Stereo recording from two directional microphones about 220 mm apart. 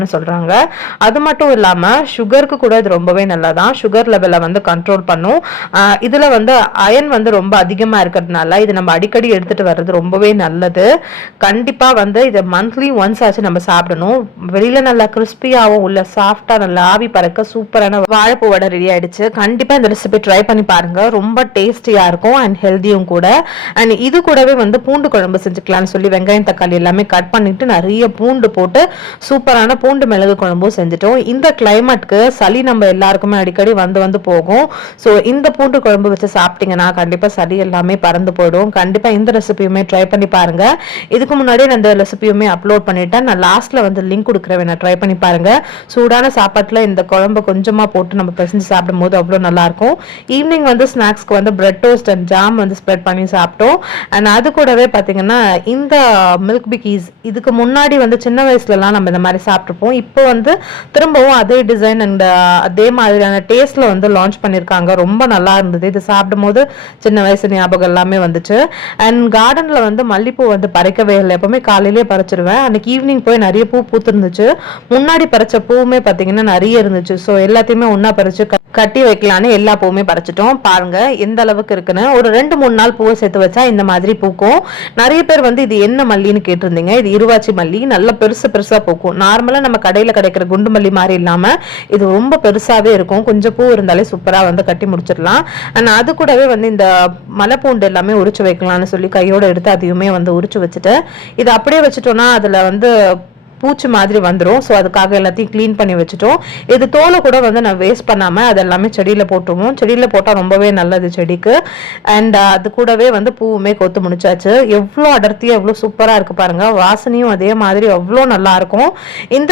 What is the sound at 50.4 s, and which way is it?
Speech, 20° left (ahead or behind).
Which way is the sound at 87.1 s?
20° left (ahead or behind).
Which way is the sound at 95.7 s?
25° left (ahead or behind).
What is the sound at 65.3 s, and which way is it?
Speech, 30° left (ahead or behind).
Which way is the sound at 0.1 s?
15° left (ahead or behind).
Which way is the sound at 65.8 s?
20° left (ahead or behind).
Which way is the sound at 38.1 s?
30° left (ahead or behind).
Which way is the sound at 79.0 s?
20° left (ahead or behind).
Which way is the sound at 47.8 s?
25° left (ahead or behind).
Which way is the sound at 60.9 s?
20° left (ahead or behind).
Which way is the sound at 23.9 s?
20° left (ahead or behind).